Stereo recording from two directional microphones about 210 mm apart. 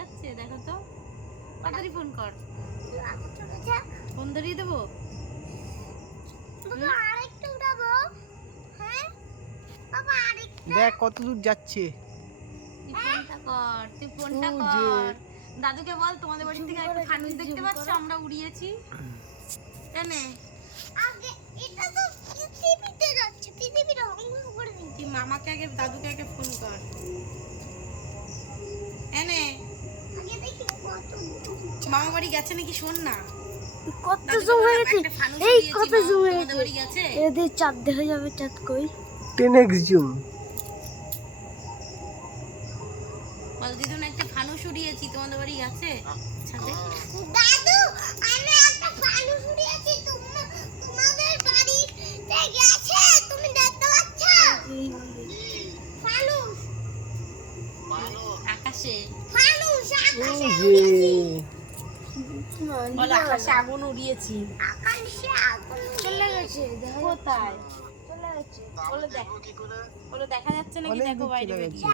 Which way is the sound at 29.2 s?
50° right (ahead or behind).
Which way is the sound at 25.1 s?
50° right (ahead or behind).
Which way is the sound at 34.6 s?
45° right (ahead or behind).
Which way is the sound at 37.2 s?
5° right (ahead or behind).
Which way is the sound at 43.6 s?
45° right (ahead or behind).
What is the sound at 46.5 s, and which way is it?
Music, 55° right (ahead or behind).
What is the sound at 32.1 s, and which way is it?
A woman's voice, 40° right (ahead or behind).